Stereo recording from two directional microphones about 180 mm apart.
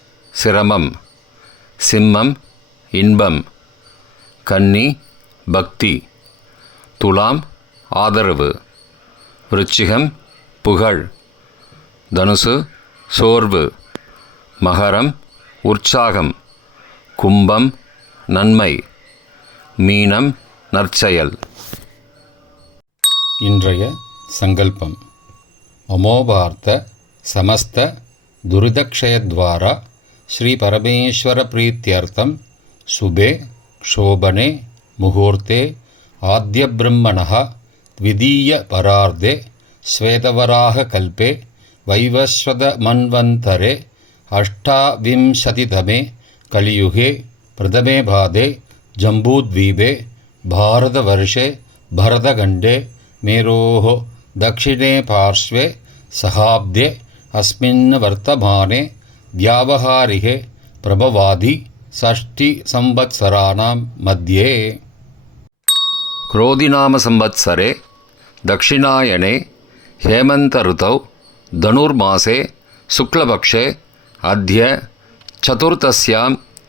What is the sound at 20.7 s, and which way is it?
A man's voice, 15° left (ahead or behind).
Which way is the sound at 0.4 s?
20° left (ahead or behind).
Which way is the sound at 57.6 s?
45° left (ahead or behind).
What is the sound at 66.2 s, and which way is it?
Speech, 20° left (ahead or behind).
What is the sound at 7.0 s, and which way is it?
A man's voice, 20° left (ahead or behind).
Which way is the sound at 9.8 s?
20° left (ahead or behind).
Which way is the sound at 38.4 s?
45° left (ahead or behind).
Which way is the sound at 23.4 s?
45° left (ahead or behind).